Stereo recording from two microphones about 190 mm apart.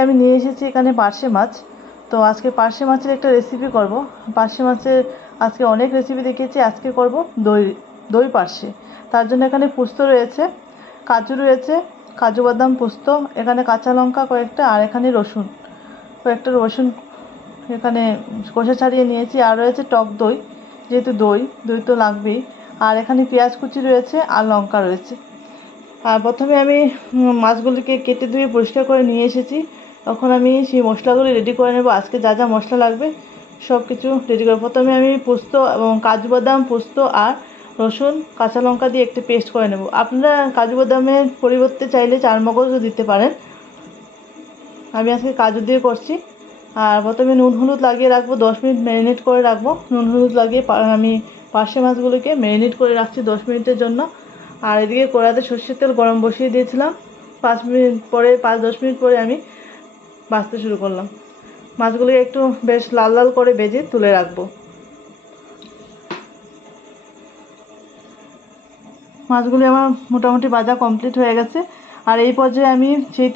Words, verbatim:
আমি নিয়ে এসেছি এখানে পার্শে মাছ। তো আজকে পার্শে মাছের একটা রেসিপি করব। পার্শে মাছের আজকে অনেক রেসিপি দেখিয়েছি, আজকে করব দই দই পার্শে। তার জন্য এখানে পোস্ত রয়েছে, কাজু রয়েছে, কাজু বাদাম পোস্ত, এখানে কাঁচা লঙ্কা কয়েকটা, আর এখানে রসুন কয়েকটা রসুন এখানে কষা ছাড়িয়ে নিয়েছি। আর রয়েছে টক দই, যেহেতু দই দই তো লাগবেই। আর এখানে পেঁয়াজ কুচি রয়েছে আর লঙ্কা রয়েছে। আর প্রথমে আমি মাছগুলিকে কেটে ধুয়ে পরিষ্কার করে নিয়ে এসেছি। তখন আমি সেই মশলাগুলি রেডি করে নেব। আজকে যা যা মশলা লাগবে সব কিছু রেডি করে, প্রথমে আমি পোস্ত এবং কাজু বাদাম পোস্ত আর রসুন কাঁচা লঙ্কা দিয়ে একটু পেস্ট করে নেব। আপনারা কাজু বাদামের পরিবর্তে চাইলে চারমগজও দিতে পারেন, আমি আজকে কাজু দিয়ে করছি। আর প্রথমে নুন হলুদ লাগিয়ে রাখবো, দশ মিনিট ম্যারিনেট করে রাখবো। নুন হলুদ লাগিয়ে আমি পার্শে মাছগুলোকে ম্যারিনেট করে রাখছি দশ মিনিটের জন্য। আর এদিকে কড়াইতে সরষের তেল গরম বসিয়ে দিয়েছিলাম। পাঁচ মিনিট পরে পাঁচ দশ মিনিট পরে আমি ভাজতে শুরু করলাম। মাছগুলোকে একটু বেশ লাল লাল করে ভেজে তুলে রাখবো। মাছগুলি আমার মোটামুটি ভাজা কমপ্লিট হয়ে গেছে। আর এই পর্যায়ে আমি সেই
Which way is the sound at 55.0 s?
15° left (ahead or behind).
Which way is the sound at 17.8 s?
20° left (ahead or behind).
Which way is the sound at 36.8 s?
10° left (ahead or behind).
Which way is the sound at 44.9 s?
15° left (ahead or behind).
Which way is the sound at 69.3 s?
10° left (ahead or behind).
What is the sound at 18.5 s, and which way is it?
Speech, 20° left (ahead or behind).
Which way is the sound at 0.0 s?
20° left (ahead or behind).